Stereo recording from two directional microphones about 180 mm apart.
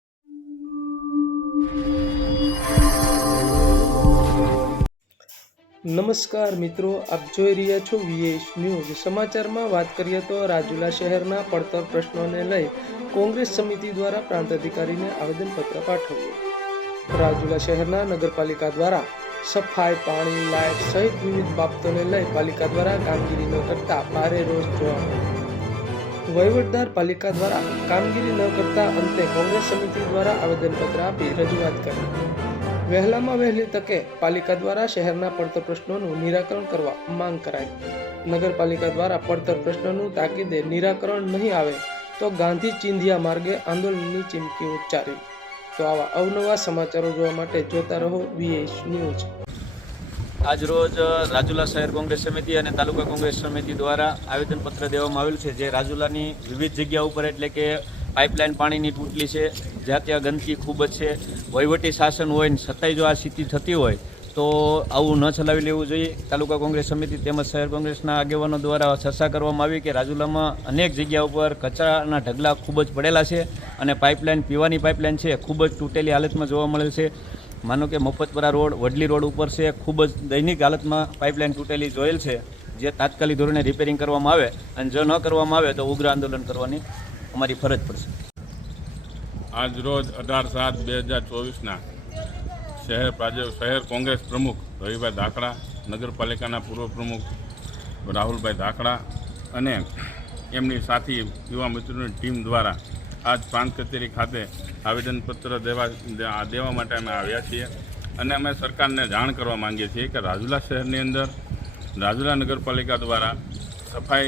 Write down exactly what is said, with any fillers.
નમસ્કાર મિત્રો, આપ જોઈ રહ્યા છો વીએસ ન્યૂઝ. સમાચારમાં વાત કરીએ તો રાજુલા શહેરના પડતર પ્રશ્નોને લઈ કોંગ્રેસ સમિતિ દ્વારા પ્રાંત અધિકારીને આવેદનપત્ર પાઠવ્યું. રાજુલા શહેરના નગરપાલિકા દ્વારા સફાઈ, પાણી, લાઇટ સહિત વિવિધ બાબતોને લઈ પાલિકા દ્વારા કામગીરી ન કરતા ભારે રોષ જોવા મળ્યો. વહીવટદાર પાલિકા દ્વારા કામગીરી ન કરતા અંતે કોંગ્રેસ સમિતિ દ્વારા આવેદનપત્ર આપી રજૂઆત કરી. વહેલામાં વહેલી તકે પાલિકા દ્વારા શહેરના પડતર પ્રશ્નોનું નિરાકરણ કરવા માંગ કરાઈ. નગરપાલિકા દ્વારા પડતર પ્રશ્નોનું તાકીદે નિરાકરણ નહીં આવે તો ગાંધી ચિંધિયા માર્ગે આંદોલનની ચીમકી ઉચ્ચારી. તો આવા અવનવા સમાચારો જોવા માટે જોતા રહો વીએસ ન્યૂઝ. આજ રોજ રાજુલા શહેર કોંગ્રેસ સમિતિ અને તાલુકા કોંગ્રેસ સમિતિ દ્વારા આવેદનપત્ર દેવામાં આવેલું છે, જે રાજુલાની વિવિધ જગ્યા ઉપર એટલે કે પાઇપલાઇન પાણીની તૂટલી છે, જ્યાં ત્યાં ગંદકી ખૂબ જ છે. વહીવટી શાસન હોય ને છતાંય જો આ સ્થિતિ થતી હોય તો આવું ન ચલાવી લેવું જોઈએ. તાલુકા કોંગ્રેસ સમિતિ તેમજ શહેર કોંગ્રેસના આગેવાનો દ્વારા ચર્ચા કરવામાં આવી કે રાજુલામાં અનેક જગ્યા ઉપર કચરાના ઢગલા ખૂબ જ પડેલા છે અને પાઇપલાઇન પીવાની પાઇપલાઇન છે ખૂબ જ તૂટેલી હાલતમાં જોવા મળેલ છે. માનો કે મફતપરા રોડ, વડલી રોડ ઉપર છે, ખૂબ જ દૈનિક હાલતમાં પાઇપલાઇન તૂટેલી જોયેલ છે, જે તાત્કાલિક ધોરણે રિપેરિંગ કરવામાં આવે અને જો ન કરવામાં આવે તો ઉગ્ર આંદોલન કરવાની અમારી ફરજ પડશે. આજ રોજ અઢાર સાત બે હજાર ચોવીસના શહેર શહેર કોંગ્રેસ પ્રમુખ રવિભાઈ ધાકડા, નગરપાલિકાના પૂર્વ પ્રમુખ રાહુલભાઈ ધાકડા અને એમની સાથી યુવા મિત્રોની ટીમ દ્વારા આજ પ્રાંત કચેરી ખાતે આવેદનપત્ર દેવા દેવા માટે અમે આવ્યા છીએ અને અમે સરકારને જાણ કરવા માંગીએ છીએ કે રાજુલા શહેરની અંદર રાજુલા નગરપાલિકા દ્વારા સફાઈ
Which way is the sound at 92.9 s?
10° left (ahead or behind).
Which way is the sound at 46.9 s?
20° left (ahead or behind).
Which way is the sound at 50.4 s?
5° left (ahead or behind).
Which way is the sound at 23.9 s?
20° left (ahead or behind).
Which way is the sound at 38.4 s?
20° left (ahead or behind).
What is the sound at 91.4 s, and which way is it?
Speech, 10° left (ahead or behind).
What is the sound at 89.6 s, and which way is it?
A man's voice, 5° left (ahead or behind).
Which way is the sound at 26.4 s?
15° left (ahead or behind).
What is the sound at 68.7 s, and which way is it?
A man's voice, 5° left (ahead or behind).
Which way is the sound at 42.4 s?
20° left (ahead or behind).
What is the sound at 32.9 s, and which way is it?
A man's voice, 20° left (ahead or behind).